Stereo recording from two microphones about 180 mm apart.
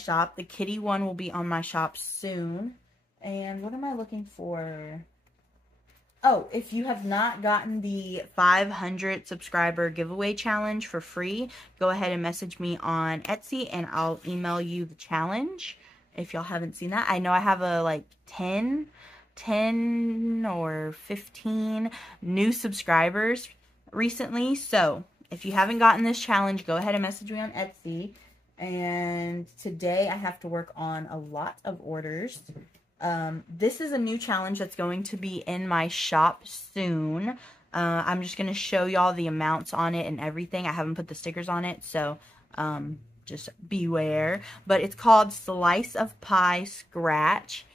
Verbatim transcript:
shop. The kitty one will be on my shop soon. And what am I looking for? Oh, if you have not gotten the five hundred subscriber giveaway challenge for free, go ahead and message me on Etsy and I'll email you the challenge. If y'all haven't seen that, I know I have a like ten, ten or fifteen new subscribers recently. So if you haven't gotten this challenge, go ahead and message me on Etsy. And today I have to work on a lot of orders. Um, this is a new challenge that's going to be in my shop soon. Uh, I'm just going to show y'all the amounts on it and everything. I haven't put the stickers on it, so um, just beware. But it's called Slice of Pie Scratch.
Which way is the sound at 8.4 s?
Centre (ahead or behind).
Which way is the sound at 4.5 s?
25° left (ahead or behind).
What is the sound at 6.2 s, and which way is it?
A woman's voice, 25° left (ahead or behind).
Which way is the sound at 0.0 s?
15° left (ahead or behind).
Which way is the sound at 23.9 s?
5° left (ahead or behind).